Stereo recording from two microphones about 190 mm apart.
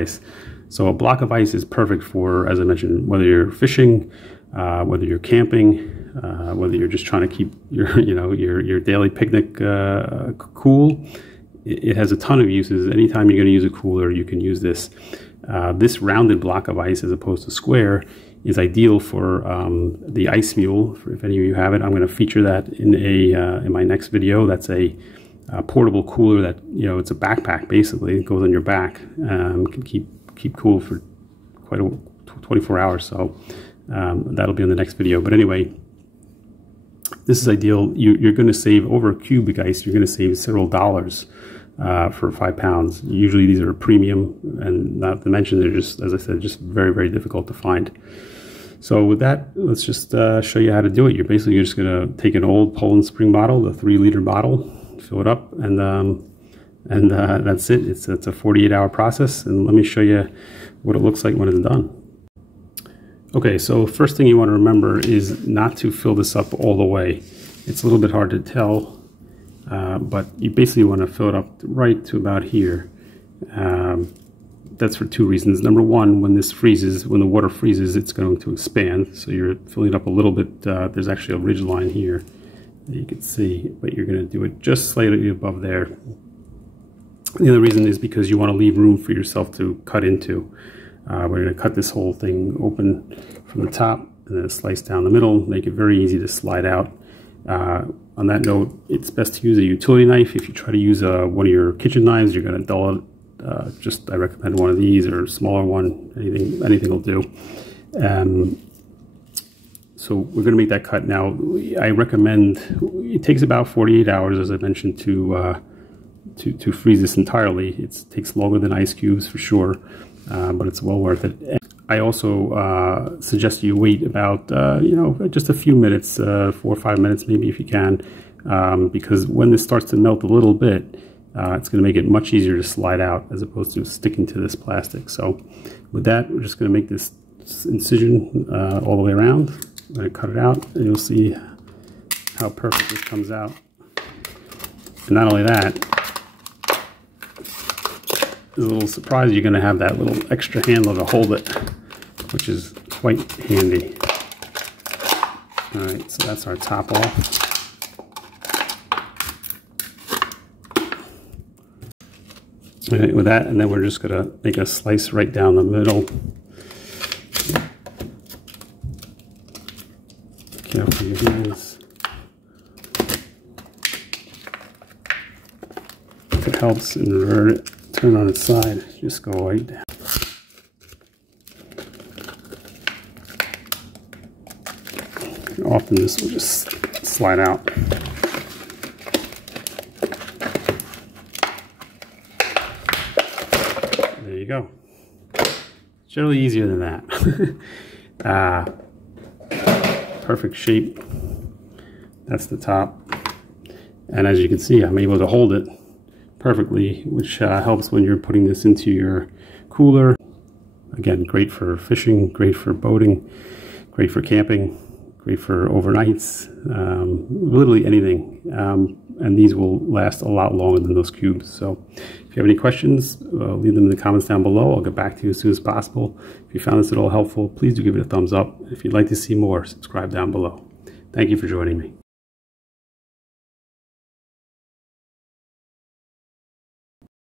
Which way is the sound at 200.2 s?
10° left (ahead or behind).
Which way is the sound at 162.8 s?
Centre (ahead or behind).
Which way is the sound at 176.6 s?
5° left (ahead or behind).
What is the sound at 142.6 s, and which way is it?
Coin, 15° right (ahead or behind).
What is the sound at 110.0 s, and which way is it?
Speech, 15° right (ahead or behind).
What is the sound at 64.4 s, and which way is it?
Speech, 15° left (ahead or behind).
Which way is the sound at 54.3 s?
5° right (ahead or behind).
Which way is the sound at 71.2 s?
Centre (ahead or behind).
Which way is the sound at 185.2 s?
10° right (ahead or behind).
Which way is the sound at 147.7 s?
10° right (ahead or behind).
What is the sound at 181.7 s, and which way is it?
Typewriter, 10° right (ahead or behind).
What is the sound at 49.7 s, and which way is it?
Speech, 20° right (ahead or behind).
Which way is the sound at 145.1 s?
5° right (ahead or behind).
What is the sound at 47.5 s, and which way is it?
Speech, centre (ahead or behind).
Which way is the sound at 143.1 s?
20° right (ahead or behind).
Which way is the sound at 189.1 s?
Centre (ahead or behind).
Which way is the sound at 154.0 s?
10° right (ahead or behind).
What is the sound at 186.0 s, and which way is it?
Speech, centre (ahead or behind).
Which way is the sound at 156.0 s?
25° left (ahead or behind).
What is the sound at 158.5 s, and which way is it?
Scissors, 10° right (ahead or behind).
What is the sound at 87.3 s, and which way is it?
Speech, 10° right (ahead or behind).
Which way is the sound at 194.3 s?
Centre (ahead or behind).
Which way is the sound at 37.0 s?
Centre (ahead or behind).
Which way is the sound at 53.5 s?
20° right (ahead or behind).